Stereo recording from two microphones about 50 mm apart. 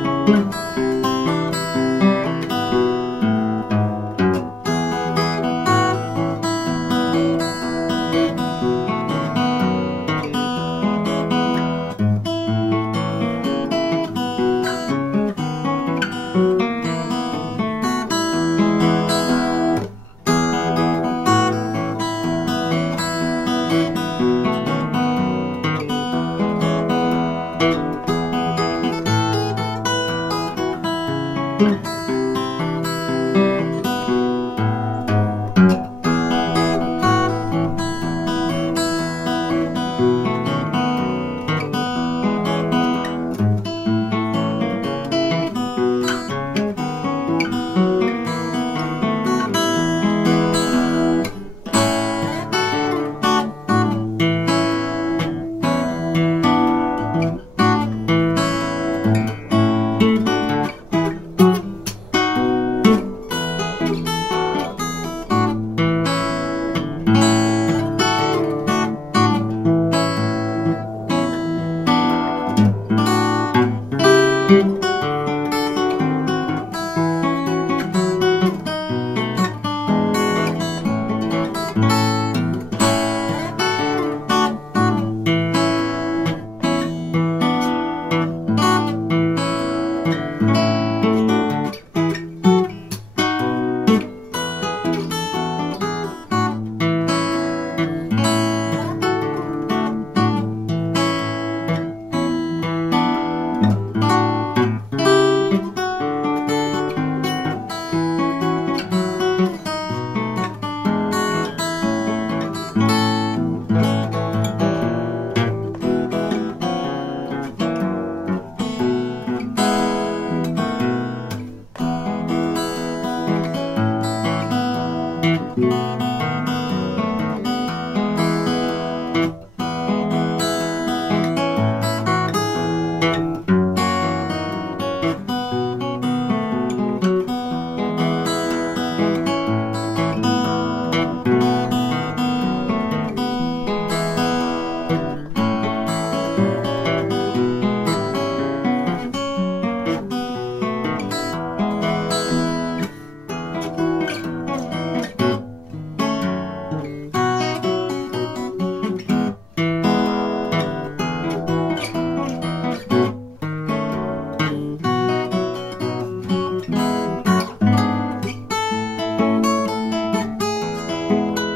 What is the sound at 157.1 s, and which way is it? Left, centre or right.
Guitar, left.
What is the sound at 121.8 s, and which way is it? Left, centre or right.
Music, left.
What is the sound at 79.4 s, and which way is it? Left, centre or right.
Guitar, left.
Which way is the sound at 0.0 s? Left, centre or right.
Left.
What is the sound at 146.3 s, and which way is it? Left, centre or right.
Music, left.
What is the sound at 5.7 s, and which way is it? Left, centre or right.
Music, left.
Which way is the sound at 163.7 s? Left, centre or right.
Left.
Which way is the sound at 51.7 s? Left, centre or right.
Left.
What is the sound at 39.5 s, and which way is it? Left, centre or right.
Music, left.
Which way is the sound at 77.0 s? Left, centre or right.
Left.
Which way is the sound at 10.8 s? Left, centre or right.
Left.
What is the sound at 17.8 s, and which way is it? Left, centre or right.
Music, left.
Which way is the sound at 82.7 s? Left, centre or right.
Left.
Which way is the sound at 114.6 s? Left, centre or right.
Left.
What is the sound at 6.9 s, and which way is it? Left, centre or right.
Music, left.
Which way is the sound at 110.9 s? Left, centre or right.
Left.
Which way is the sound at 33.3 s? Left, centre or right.
Left.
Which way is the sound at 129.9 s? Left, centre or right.
Left.